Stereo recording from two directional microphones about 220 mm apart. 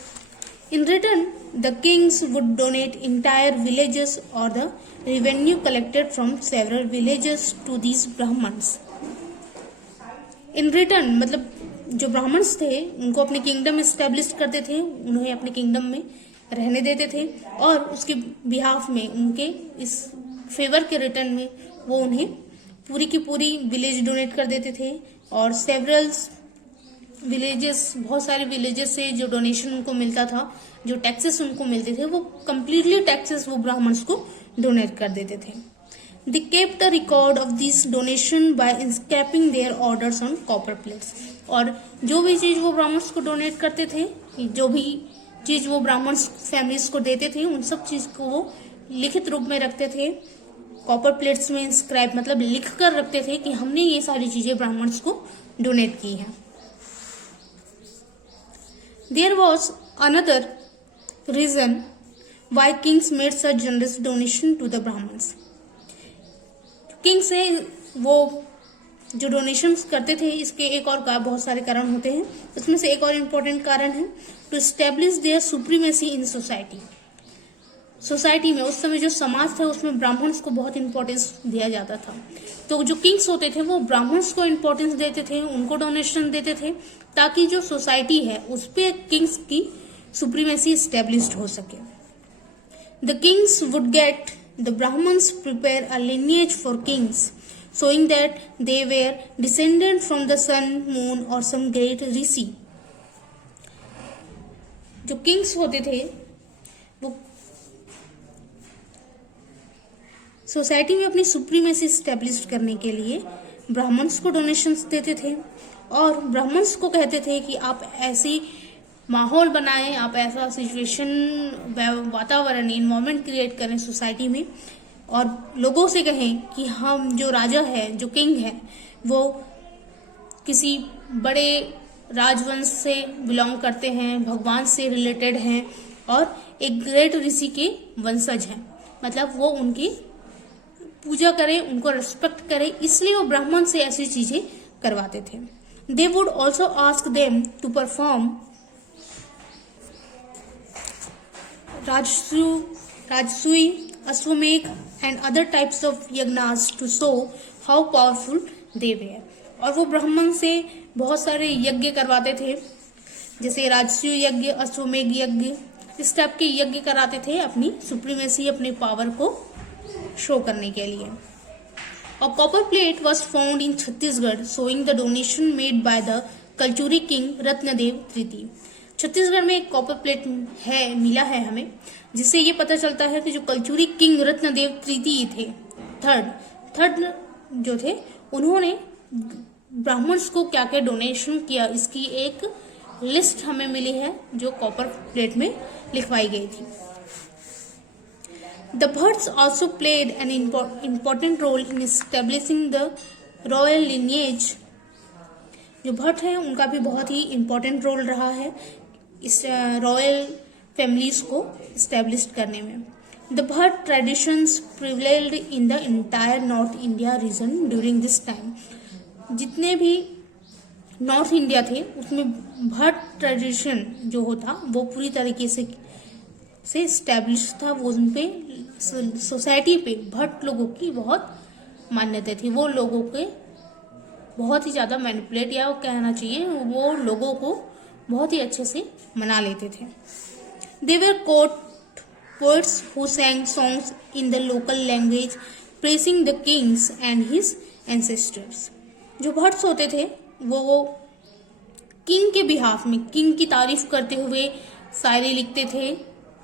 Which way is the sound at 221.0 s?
30° left (ahead or behind).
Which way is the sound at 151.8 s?
30° left (ahead or behind).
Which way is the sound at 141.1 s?
30° left (ahead or behind).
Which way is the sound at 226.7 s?
30° left (ahead or behind).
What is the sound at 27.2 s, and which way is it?
A woman's voice, 30° left (ahead or behind).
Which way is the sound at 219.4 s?
30° left (ahead or behind).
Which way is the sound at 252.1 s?
30° left (ahead or behind).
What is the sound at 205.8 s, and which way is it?
A woman's voice, 30° left (ahead or behind).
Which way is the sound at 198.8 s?
35° left (ahead or behind).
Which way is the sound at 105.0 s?
35° left (ahead or behind).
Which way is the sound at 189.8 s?
30° left (ahead or behind).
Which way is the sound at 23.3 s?
30° left (ahead or behind).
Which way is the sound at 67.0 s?
30° left (ahead or behind).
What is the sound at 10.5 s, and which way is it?
A woman's voice, 30° left (ahead or behind).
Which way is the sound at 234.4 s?
30° left (ahead or behind).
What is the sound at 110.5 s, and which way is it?
A woman's voice, 35° left (ahead or behind).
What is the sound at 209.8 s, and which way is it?
A woman's voice, 35° left (ahead or behind).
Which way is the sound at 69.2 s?
30° left (ahead or behind).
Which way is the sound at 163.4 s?
30° left (ahead or behind).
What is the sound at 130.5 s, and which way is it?
A woman's voice, 30° left (ahead or behind).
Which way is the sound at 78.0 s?
30° left (ahead or behind).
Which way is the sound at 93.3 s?
30° left (ahead or behind).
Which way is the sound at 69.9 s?
35° left (ahead or behind).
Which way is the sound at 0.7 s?
35° left (ahead or behind).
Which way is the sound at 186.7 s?
30° left (ahead or behind).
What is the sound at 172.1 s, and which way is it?
A woman's voice, 35° left (ahead or behind).